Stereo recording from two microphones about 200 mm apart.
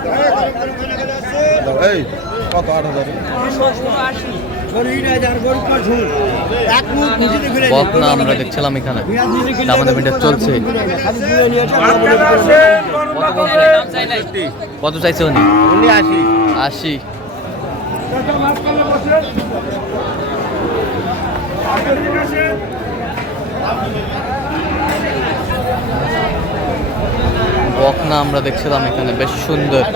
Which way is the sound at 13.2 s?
10° left (ahead or behind).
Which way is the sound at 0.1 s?
50° left (ahead or behind).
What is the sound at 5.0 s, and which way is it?
A man's voice, 45° left (ahead or behind).